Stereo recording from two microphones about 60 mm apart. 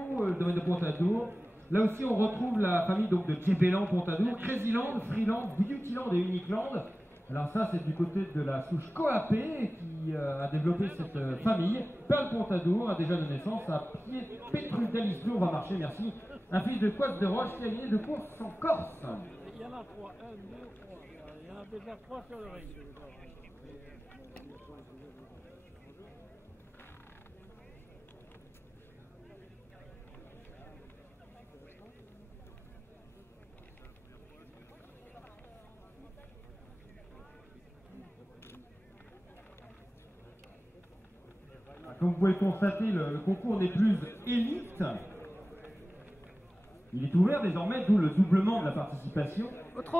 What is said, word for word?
Le domaine de Pontadou. Là aussi, on retrouve la famille donc, de Djebelan Pontadou, Crazyland, Freeland, Beautyland et Uniqueland. Alors ça, c'est du côté de la souche Coapé qui euh, a développé cette euh, famille. Pearl Pontadou a déjà donné naissance à Petru d'Alice. On va marcher, merci. Un fils de Coasse de Roche qui a gagné de course en Corse. Il y en a trois, un, deux, trois. Il y en a déjà trois sur le ring. Comme vous pouvez le constater, le, le concours n'est plus élite. Il est ouvert désormais, d'où le doublement de la participation.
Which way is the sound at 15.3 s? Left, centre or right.
Left.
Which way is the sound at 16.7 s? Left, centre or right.
Left.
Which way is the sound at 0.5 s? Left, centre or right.
Left.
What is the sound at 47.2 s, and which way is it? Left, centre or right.
A man's voice, right.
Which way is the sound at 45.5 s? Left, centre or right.
Right.